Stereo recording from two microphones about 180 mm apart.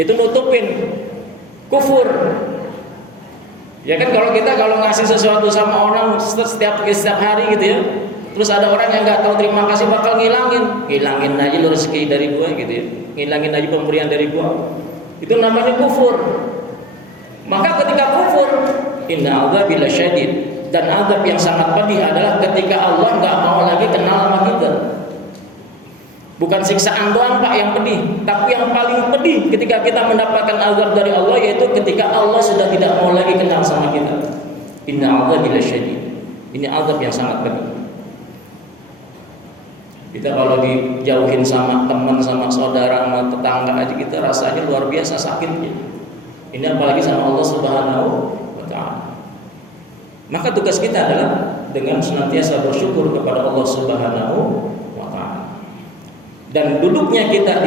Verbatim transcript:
Itu nutupin kufur. Ya kan kalau kita kalau ngasih sesuatu sama orang setiap setiap hari gitu ya, terus ada orang yang nggak tahu terima kasih bakal ngilangin, ngilangin aja lu rezeki dari gua gitu ya, ngilangin aja pemberian dari gua. Itu namanya kufur. Maka ketika kufur, inna adzabi lasyadid, dan azab yang sangat pedih adalah ketika Allah nggak mau lagi kenal sama kita. Bukan siksaan doang Pak yang pedih, tapi yang paling pedih ketika kita mendapatkan azab dari Allah yaitu ketika Allah sudah tidak mau lagi kenal sama kita. Inna adzabi lasyadid. Ini azab yang sangat pedih. Kita kalau dijauhin sama teman, sama saudara, sama tetangga aja kita rasanya luar biasa sakitnya. Ini apalagi sama Allah Subhanahu wa taala. Maka tugas kita adalah dengan senantiasa bersyukur kepada Allah Subhanahu wa taala. Dan duduknya kita di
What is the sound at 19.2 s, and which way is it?
A man's voice, 55° right (ahead or behind).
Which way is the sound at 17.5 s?
60° right (ahead or behind).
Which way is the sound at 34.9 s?
60° right (ahead or behind).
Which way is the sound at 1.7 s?
55° right (ahead or behind).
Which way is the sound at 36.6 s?
60° right (ahead or behind).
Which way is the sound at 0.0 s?
55° right (ahead or behind).